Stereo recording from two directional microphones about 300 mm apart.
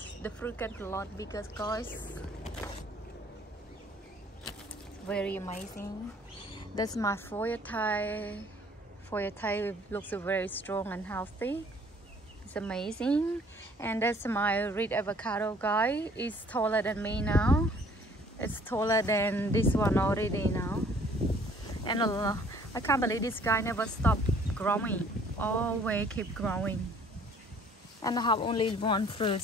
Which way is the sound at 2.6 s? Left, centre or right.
Centre.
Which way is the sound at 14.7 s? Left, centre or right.
Centre.